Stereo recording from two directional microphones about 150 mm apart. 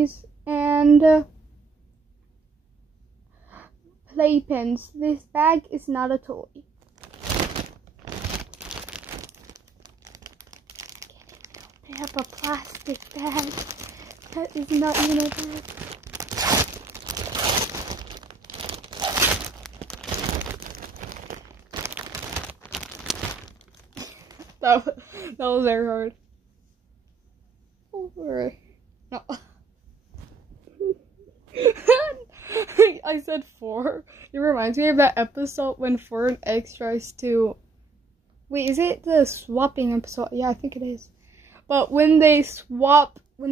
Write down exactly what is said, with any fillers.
and uh, playpens. This bag is not a toy. They have a plastic bag that is not even a bag. that, that was very hard. Over. No. I said four. It reminds me of that episode when Four and X tries to... Wait, is it the swapping episode? Yeah, I think it is. But when they swap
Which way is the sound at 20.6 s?
70° right (ahead or behind).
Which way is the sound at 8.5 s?
5° right (ahead or behind).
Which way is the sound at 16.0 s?
20° right (ahead or behind).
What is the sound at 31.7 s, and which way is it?
A woman's voice, 15° right (ahead or behind).